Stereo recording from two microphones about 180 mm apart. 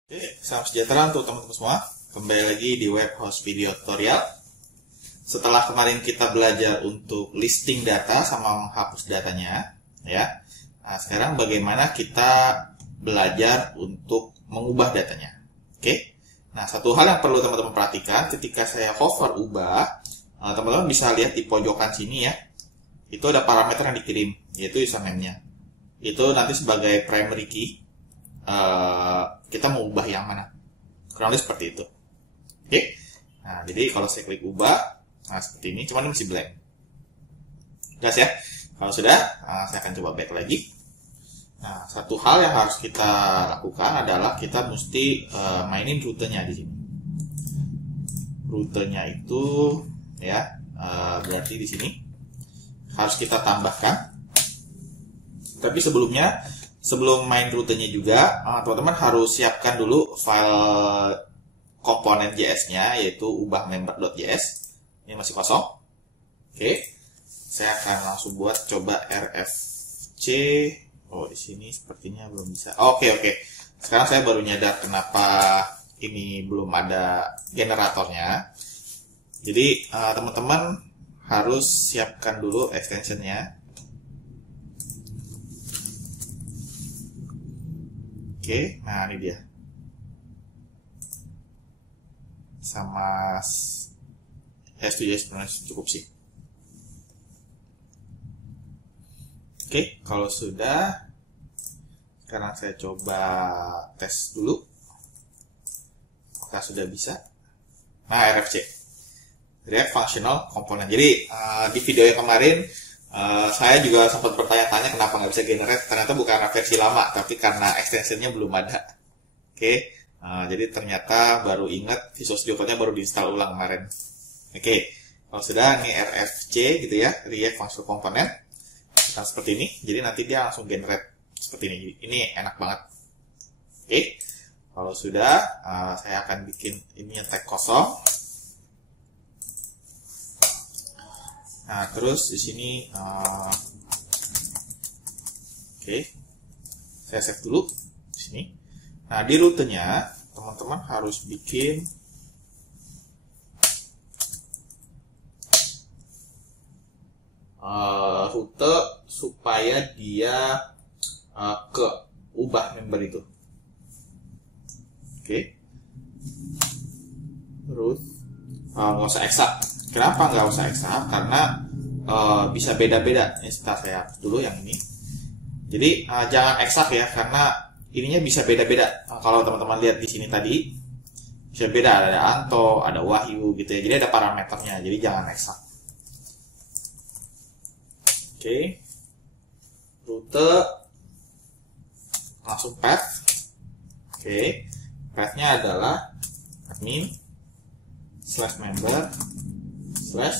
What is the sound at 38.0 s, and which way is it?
Speech, 40° right (ahead or behind).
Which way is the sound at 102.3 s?
35° right (ahead or behind).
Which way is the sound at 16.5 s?
35° right (ahead or behind).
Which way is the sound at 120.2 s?
45° right (ahead or behind).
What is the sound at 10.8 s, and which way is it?
A man's voice, 40° right (ahead or behind).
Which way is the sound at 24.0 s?
35° right (ahead or behind).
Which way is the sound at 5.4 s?
35° right (ahead or behind).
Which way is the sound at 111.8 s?
40° right (ahead or behind).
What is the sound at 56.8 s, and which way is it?
A man's voice, 35° right (ahead or behind).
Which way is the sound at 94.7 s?
35° right (ahead or behind).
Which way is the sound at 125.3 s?
40° right (ahead or behind).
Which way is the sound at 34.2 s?
40° right (ahead or behind).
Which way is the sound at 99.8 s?
35° right (ahead or behind).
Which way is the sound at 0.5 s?
40° right (ahead or behind).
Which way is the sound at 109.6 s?
35° right (ahead or behind).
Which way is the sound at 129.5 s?
35° right (ahead or behind).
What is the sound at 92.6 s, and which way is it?
Speech, 40° right (ahead or behind).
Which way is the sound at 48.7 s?
35° right (ahead or behind).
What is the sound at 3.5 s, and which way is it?
A man's voice, 40° right (ahead or behind).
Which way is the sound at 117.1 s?
45° right (ahead or behind).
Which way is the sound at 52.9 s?
35° right (ahead or behind).